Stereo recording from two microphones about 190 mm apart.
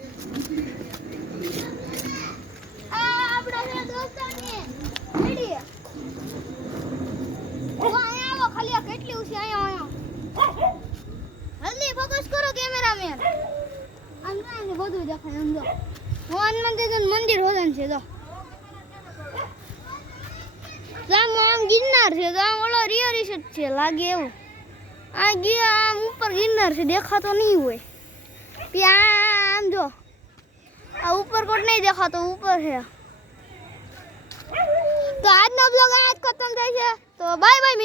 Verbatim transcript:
મંદિર હોદન છે તો આમ ગિરનાર છે તો ઓલો રિયરિસેટ છે લાગે એવું આ ગયા આમ ઉપર ગિરનાર છે દેખાતો નહીં હોય ત્યાં આમ જો આ ઉપરકોટ નહીં દેખાતો ઉપર છે તો આજનો બ્લોગ અહીંયા જ ખતમ થાય છે તો બાય બાય.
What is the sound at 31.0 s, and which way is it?
A woman's voice, 10° left (ahead or behind).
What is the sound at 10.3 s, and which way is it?
Dog, 30° right (ahead or behind).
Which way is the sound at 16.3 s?
Centre (ahead or behind).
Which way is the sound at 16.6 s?
15° right (ahead or behind).